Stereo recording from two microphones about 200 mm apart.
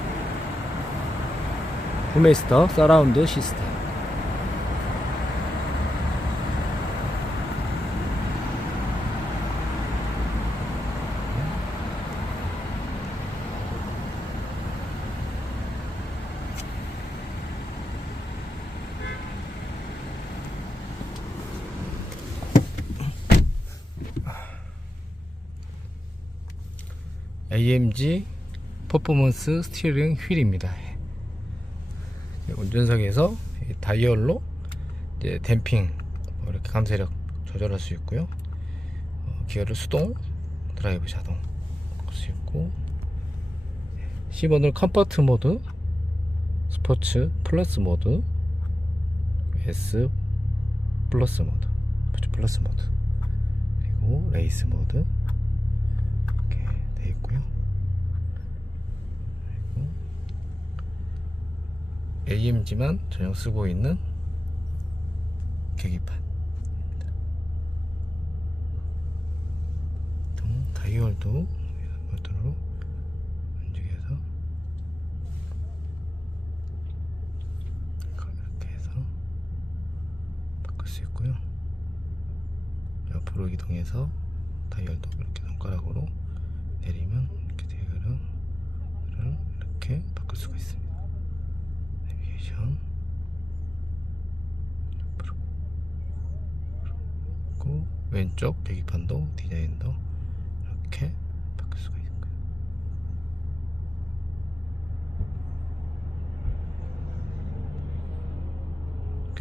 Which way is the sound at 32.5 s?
10° left (ahead or behind).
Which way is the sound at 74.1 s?
Centre (ahead or behind).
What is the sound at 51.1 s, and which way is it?
Speech, 5° right (ahead or behind).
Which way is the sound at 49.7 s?
5° right (ahead or behind).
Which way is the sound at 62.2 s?
Centre (ahead or behind).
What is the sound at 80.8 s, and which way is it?
Whispering, centre (ahead or behind).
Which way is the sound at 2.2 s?
5° left (ahead or behind).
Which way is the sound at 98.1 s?
Centre (ahead or behind).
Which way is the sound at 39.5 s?
Centre (ahead or behind).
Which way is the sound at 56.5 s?
15° right (ahead or behind).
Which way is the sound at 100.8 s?
Centre (ahead or behind).